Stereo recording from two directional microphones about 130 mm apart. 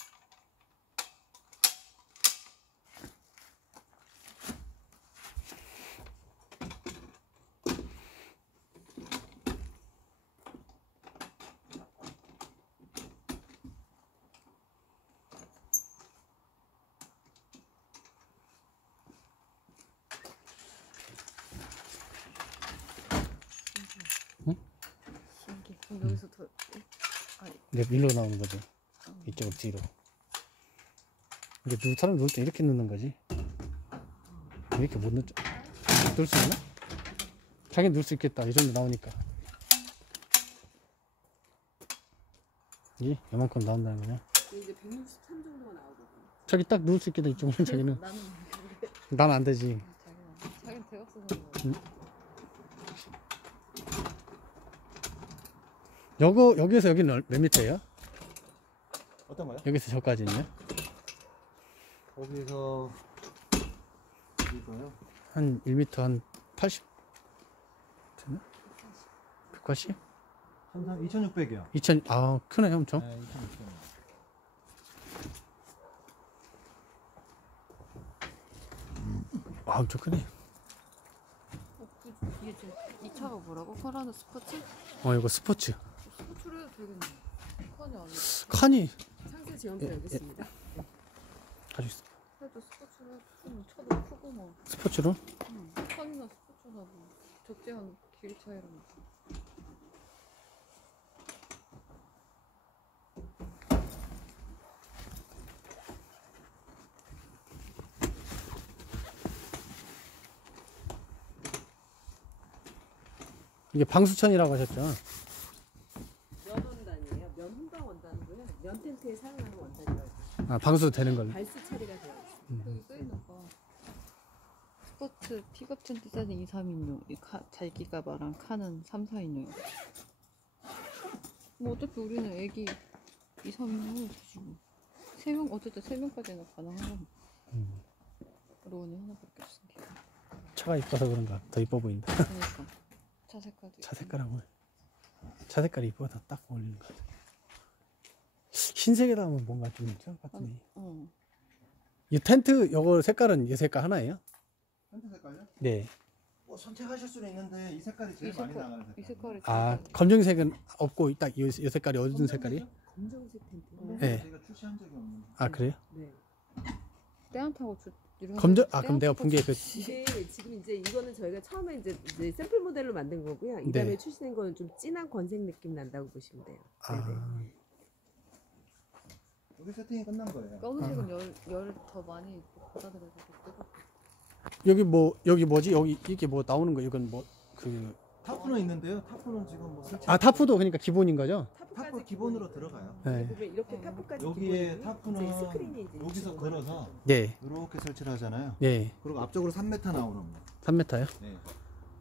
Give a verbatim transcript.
여기서 더 이제 일로 나오는 거죠. 어. 이쪽으로 뒤로. 이게 누 사람 누울 때 이렇게 넣는 거지. 이렇게 못 넣죠. 넣을 수 있나? 자기 넣을 수 있겠다. 이 정도 나오니까. 이 요만큼 나온다는 거냐? 이제 백육십삼 정도가 나오거든. 자기 딱 누울 수 있겠다. 이쪽은 자기는. 나는 난 안 되지. 자기는 자기는 대각 써서. 응? 요거, 여기에서 여기는 몇 미터예요? 어떤 거요? 여기서 저까지는요? 거기서 이거요? 한 일 미터 한 팔십 되나? 백팔십? 이천육백이요. 이천, 아, 크네, 엄청. 네, 이천육백. 아, 엄청 크네. 이게 이 차가 뭐라고? 코라노 스포츠? 어, 이거 스포츠. 스포츠로 해도 되겠네. 칸이 아니고. 칸이. 상세 제한표 알겠습니다. 예, 예. 가지고 있어. 그래도 스포츠로 좀 차도 크고 뭐. 스포츠로? 응. 칸이나 스포츠나 뭐 적재한 길 차이랑. 이게 방수천이라고 하셨죠? 면원단이에요. 면훈방 원단이고요. 면 텐트에 사용하는 원단이라고. 아, 방수 되는 걸로. 발수 처리가 되어 있어요. 음. 여기 써있는 거. 스포츠 픽업 텐트 사이즈 이, 삼인용. 이 카, 자기가 말한 칸은 삼, 사인용. 뭐 어차피 우리는 애기 이, 삼인용을 주시고. 세 명, 어쨌든 세 명까지는 가능한 겁니다. 음. 로운이 하나밖에 없으니까. 차가 이뻐서 그런가 더 이뻐 보인다. 그러니까. 차 색깔도 차 색깔하고 차 색깔이 이쁘다 딱 어울리는 것 같아. 흰색에다 하면 뭔가 좀 이상한 것 같네. 어. 이 텐트 요거 색깔은 이 색깔 하나예요? 텐트 색깔요? 네. 뭐 선택하실 수는 있는데 이 색깔이 제일 이 색깔, 많이 나가는 색깔. 이 색깔이 아 검정색은 없고 딱 이 색깔이 어두운 색깔이? 검정색 텐트. 어. 네. 저희가 출시한 적이 없는. 아 그래요? 네. 때안 타고 주. 검정 아 그럼 내가 본 게 그 이게 지금 이제 이거는 저희가 처음에 이제, 이제 샘플 모델로 만든 거고요. 이 다음에 네. 출시된 거는 좀 진한 건색 느낌 난다고 보시면 돼요. 아. 여기 세팅이 끝난 거예요. 검은색은 열 열 더 많이 받아들여서 여기 뭐 여기 뭐지 여기 이게 뭐 나오는 거 이건 뭐 그 타프는 있는데요. 타프는 지금 뭐 설치. 아 타프도 그러니까 기본인 거죠? 타프 기본으로 들어가요. 네. 이렇게 타프까지 여기에 타프는 스크린이 여기서 걸어서 네. 이렇게 설치를 하잖아요. 네. 그리고 앞쪽으로 삼 미터 나오는 거. 삼 미터요? 네.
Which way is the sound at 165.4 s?
25° left (ahead or behind).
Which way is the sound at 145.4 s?
25° left (ahead or behind).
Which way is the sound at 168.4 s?
25° left (ahead or behind).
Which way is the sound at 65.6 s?
50° left (ahead or behind).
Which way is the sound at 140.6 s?
40° left (ahead or behind).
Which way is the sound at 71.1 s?
25° left (ahead or behind).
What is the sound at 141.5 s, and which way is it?
Speech, 20° left (ahead or behind).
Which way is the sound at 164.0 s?
25° left (ahead or behind).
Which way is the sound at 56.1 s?
35° left (ahead or behind).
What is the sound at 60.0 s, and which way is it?
Speech, 90° left.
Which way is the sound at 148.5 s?
35° left (ahead or behind).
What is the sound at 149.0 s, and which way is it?
Speech, 30° left (ahead or behind).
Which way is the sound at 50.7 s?
10° right (ahead or behind).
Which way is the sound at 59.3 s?
15° left (ahead or behind).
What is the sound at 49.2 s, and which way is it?
Speech, 40° left (ahead or behind).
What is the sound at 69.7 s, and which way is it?
Speech, 30° left (ahead or behind).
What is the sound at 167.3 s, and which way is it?
Speech, 5° right (ahead or behind).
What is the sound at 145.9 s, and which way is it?
Speech, 45° left (ahead or behind).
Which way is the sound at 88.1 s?
25° left (ahead or behind).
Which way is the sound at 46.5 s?
35° left (ahead or behind).